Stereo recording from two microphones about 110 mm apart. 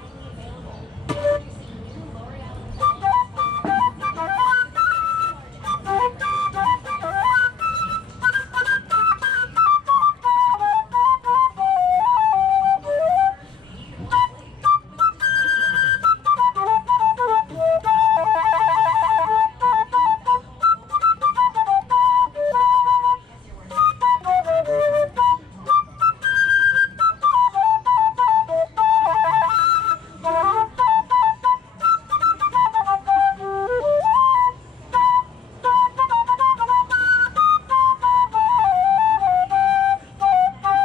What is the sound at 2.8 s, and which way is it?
Music, centre (ahead or behind).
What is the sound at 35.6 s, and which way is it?
Flute, centre (ahead or behind).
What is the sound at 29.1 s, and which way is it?
Music, centre (ahead or behind).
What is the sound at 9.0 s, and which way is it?
Flute, 45° right (ahead or behind).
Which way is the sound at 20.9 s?
Centre (ahead or behind).